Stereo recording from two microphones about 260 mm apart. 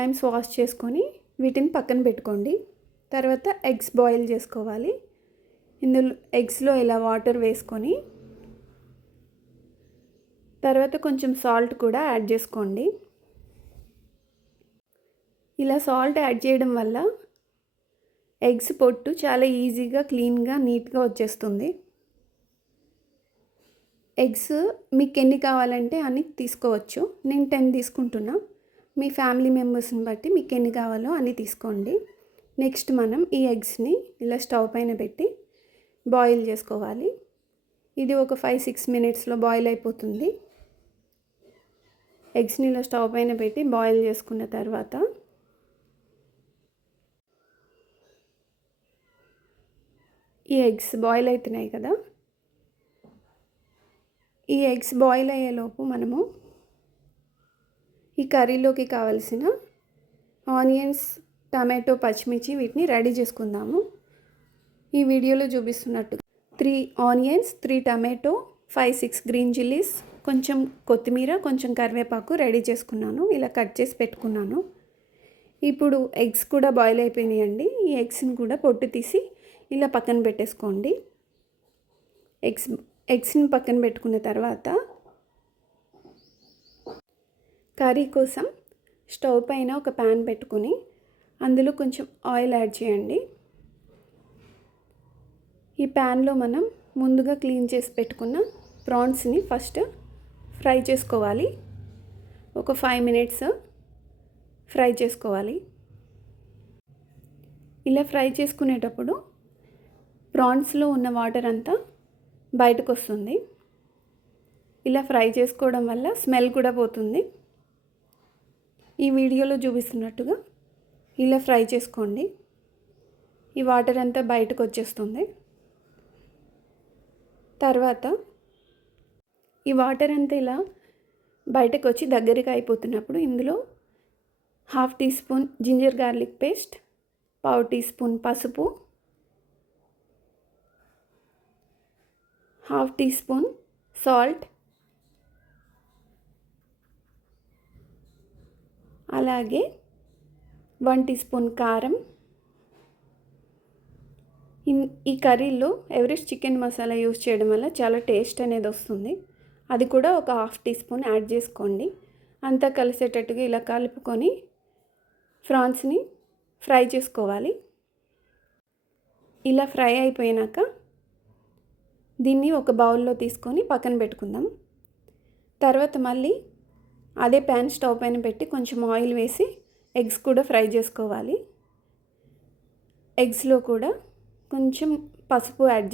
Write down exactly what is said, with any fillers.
Times wash చేసుకొని వీటిని పక్కన పెట్టుకోండి. తర్వాత ఎగ్స్ బాయిల్ చేసుకోవాలి. ఇందులో ఎగ్స్లో ఇలా వాటర్ వేసుకొని తర్వాత కొంచెం సాల్ట్ కూడా యాడ్ చేసుకోండి. ఇలా సాల్ట్ యాడ్ చేయడం వల్ల ఎగ్స్ పొట్టు చాలా ఈజీగా క్లీన్గా నీట్గా వచ్చేస్తుంది. ఎగ్స్ మీకు ఎన్ని కావాలంటే అన్ని తీసుకోవచ్చు. నేను టెన్ తీసుకుంటున్నా. మీ ఫ్యామిలీ మెంబర్స్ని బట్టి మీకు ఎన్ని కావాలో అన్ని తీసుకోండి. నెక్స్ట్ మనం ఈ ఎగ్స్ని ఇలా స్టవ్ పైన పెట్టి బాయిల్ చేసుకోవాలి. ఇది ఒక ఫైవ్ సిక్స్ మినిట్స్లో బాయిల్ అయిపోతుంది. ఎగ్స్ని ఇలా స్టవ్ పైన పెట్టి బాయిల్ చేసుకున్న తర్వాత ఈ ఎగ్స్ బాయిల్ అవుతున్నాయి కదా, ఈ ఎగ్స్ బాయిల్ అయ్యేలోపు మనము ఈ కర్రీలోకి కావలసిన ఆనియన్స్, టమాటో, పచ్చిమిర్చి వీటిని రెడీ చేసుకుందాము. ఈ వీడియోలో చూపిస్తున్నట్టు three onions, three tomato, five six green chillies, కొంచెం కొత్తిమీర, కొంచెం కరివేపాకు రెడీ చేసుకున్నాను. ఇలా కట్ చేసి పెట్టుకున్నాను. ఇప్పుడు ఎగ్స్ కూడా బాయిల్ అయిపోయినాయండి. ఈ ఎగ్స్ని కూడా పొట్టు తీసి ఇలా పక్కన పెట్టేసుకోండి. ఎగ్స్ ఎగ్స్ని పక్కన పెట్టుకున్న తర్వాత కర్రీ కోసం స్టవ్ పైన ఒక ప్యాన్ పెట్టుకొని అందులో కొంచెం ఆయిల్ యాడ్ చేయండి. ఈ ప్యాన్లో మనం ముందుగా క్లీన్ చేసి పెట్టుకున్న ప్రాన్స్ని ఫస్ట్ ఫ్రై చేసుకోవాలి. ఒక ఫైవ్ మినిట్స్ ఫ్రై చేసుకోవాలి. ఇలా ఫ్రై చేసుకునేటప్పుడు ప్రాన్స్లో ఉన్న వాటర్ అంతా బయటకు వస్తుంది. ఇలా ఫ్రై చేసుకోవడం వల్ల స్మెల్ కూడా పోతుంది. ఈ వీడియోలో చూపిస్తున్నట్టుగా ఇలా ఫ్రై చేసుకోండి. ఈ వాటర్ అంతా బయటకు వచ్చేస్తుంది. తర్వాత ఈ వాటర్ అంతా ఇలా బయటకు వచ్చి దగ్గరికి అయిపోతున్నప్పుడు ఇందులో half tea spoon ginger garlic paste, పావు టీ స్పూన్ పసుపు, హాఫ్ టీ స్పూన్ సాల్ట్, అలాగే వన్ టీ స్పూన్ కారం. ఈ కర్రీలో ఎవరెస్ట్ చికెన్ మసాలా యూస్ చేయడం వల్ల చాలా టేస్ట్ అనేది వస్తుంది. అది కూడా ఒక హాఫ్ టీ స్పూన్ యాడ్ చేసుకోండి. అంతా కలిసేటట్టుగా ఇలా కలుపుకొని ప్రాన్స్ని ఫ్రై చేసుకోవాలి. ఇలా ఫ్రై అయిపోయాక దీన్ని ఒక బౌల్లో తీసుకొని పక్కన పెట్టుకుందాం. తర్వాత మళ్ళీ అదే ప్యాన్ స్టవ్ పైన పెట్టి కొంచెం ఆయిల్ వేసి ఎగ్స్ కూడా ఫ్రై చేసుకోవాలి. ఎగ్స్లో కూడా కొంచెం పసుపు యాడ్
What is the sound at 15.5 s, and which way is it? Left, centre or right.
A woman's voice, centre.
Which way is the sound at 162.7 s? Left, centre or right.
Centre.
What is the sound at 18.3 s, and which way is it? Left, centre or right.
A woman's voice, centre.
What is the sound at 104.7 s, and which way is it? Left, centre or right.
A woman's voice, centre.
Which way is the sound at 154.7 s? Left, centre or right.
Centre.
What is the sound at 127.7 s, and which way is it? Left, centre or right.
A woman's voice, centre.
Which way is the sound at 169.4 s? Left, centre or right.
Centre.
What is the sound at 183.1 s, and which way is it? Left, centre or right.
Speech, centre.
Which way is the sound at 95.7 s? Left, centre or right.
Centre.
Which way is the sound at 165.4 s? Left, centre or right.
Centre.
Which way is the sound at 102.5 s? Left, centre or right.
Centre.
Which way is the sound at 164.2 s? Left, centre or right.
Left.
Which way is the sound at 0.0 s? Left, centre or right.
Centre.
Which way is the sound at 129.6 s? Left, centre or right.
Centre.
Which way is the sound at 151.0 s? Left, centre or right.
Centre.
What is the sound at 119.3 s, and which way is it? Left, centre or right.
A woman's voice, centre.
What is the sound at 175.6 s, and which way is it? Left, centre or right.
Speech, centre.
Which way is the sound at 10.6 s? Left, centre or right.
Centre.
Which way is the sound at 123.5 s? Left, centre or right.
Centre.